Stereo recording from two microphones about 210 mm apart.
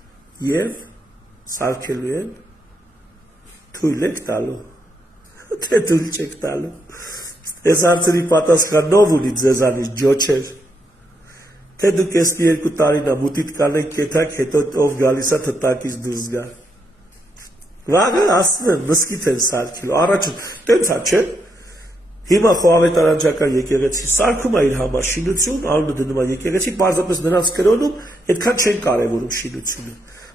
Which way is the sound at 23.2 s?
15° left (ahead or behind).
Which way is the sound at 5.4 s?
20° left (ahead or behind).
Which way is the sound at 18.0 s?
20° left (ahead or behind).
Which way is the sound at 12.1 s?
15° left (ahead or behind).